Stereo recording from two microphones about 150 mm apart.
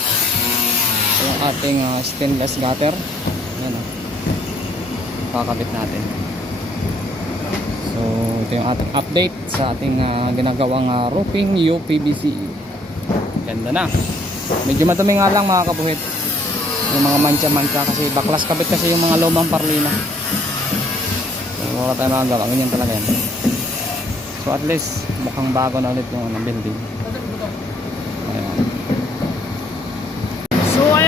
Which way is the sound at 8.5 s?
35° right (ahead or behind).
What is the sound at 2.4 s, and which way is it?
Speech, 40° right (ahead or behind).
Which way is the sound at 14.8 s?
20° right (ahead or behind).